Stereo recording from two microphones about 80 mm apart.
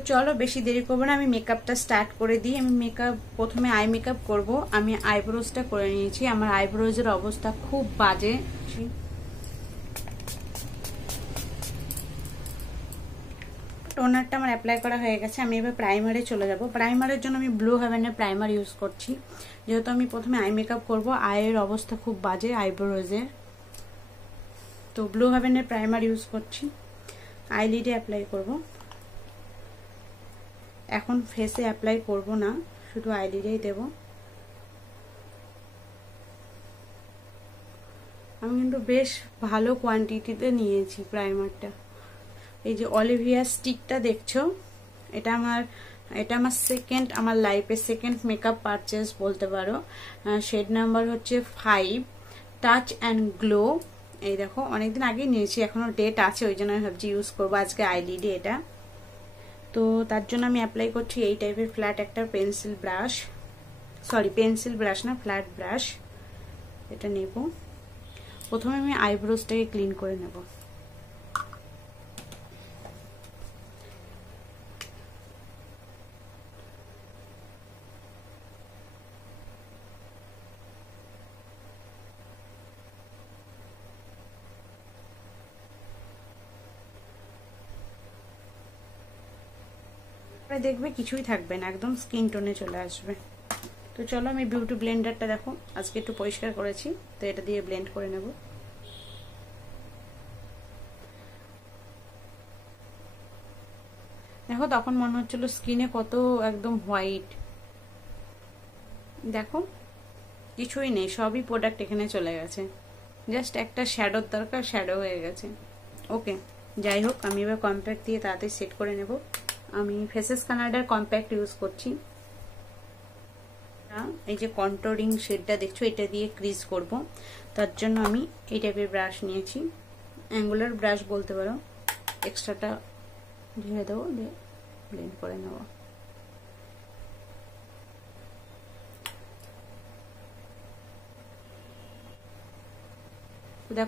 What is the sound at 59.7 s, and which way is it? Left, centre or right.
Speech, centre.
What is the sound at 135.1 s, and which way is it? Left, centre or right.
A woman's voice, centre.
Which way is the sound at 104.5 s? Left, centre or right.
Centre.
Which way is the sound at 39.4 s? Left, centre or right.
Centre.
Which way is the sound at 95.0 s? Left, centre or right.
Centre.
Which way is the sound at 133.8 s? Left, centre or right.
Centre.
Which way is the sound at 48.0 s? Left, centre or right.
Centre.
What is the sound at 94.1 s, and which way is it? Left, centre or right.
Speech, centre.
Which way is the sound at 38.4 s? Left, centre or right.
Centre.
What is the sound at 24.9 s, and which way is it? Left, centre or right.
Speech, centre.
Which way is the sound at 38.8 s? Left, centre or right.
Centre.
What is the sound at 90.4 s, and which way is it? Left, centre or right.
A woman's voice, centre.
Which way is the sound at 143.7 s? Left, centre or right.
Centre.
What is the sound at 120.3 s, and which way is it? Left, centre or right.
A woman's voice, centre.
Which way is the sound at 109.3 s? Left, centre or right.
Centre.